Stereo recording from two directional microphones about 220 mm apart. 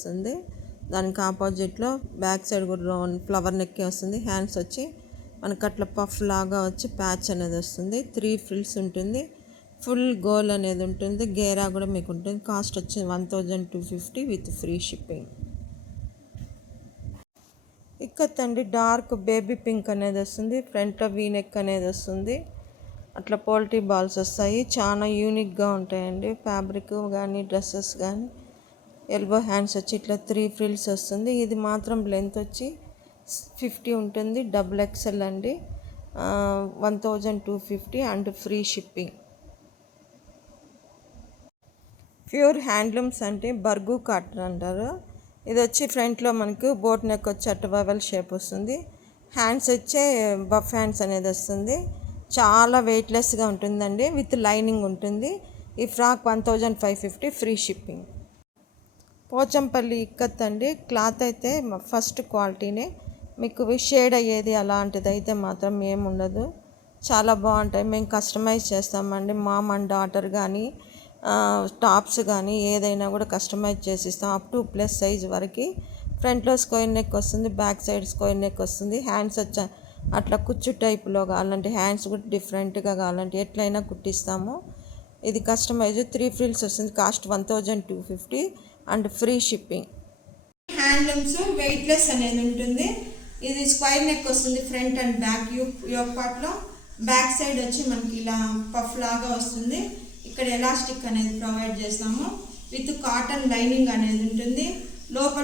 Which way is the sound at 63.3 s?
20° left (ahead or behind).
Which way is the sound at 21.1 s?
10° left (ahead or behind).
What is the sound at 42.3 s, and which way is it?
A woman's voice, 10° left (ahead or behind).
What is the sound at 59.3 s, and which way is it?
A woman's voice, 15° left (ahead or behind).